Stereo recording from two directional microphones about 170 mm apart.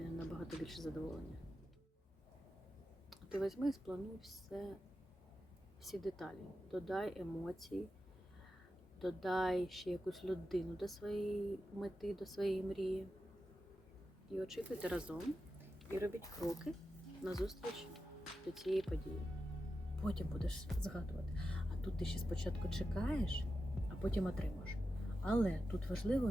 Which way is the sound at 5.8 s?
Centre (ahead or behind).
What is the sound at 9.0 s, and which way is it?
A woman's voice, centre (ahead or behind).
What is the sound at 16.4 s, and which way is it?
Speech, 20° left (ahead or behind).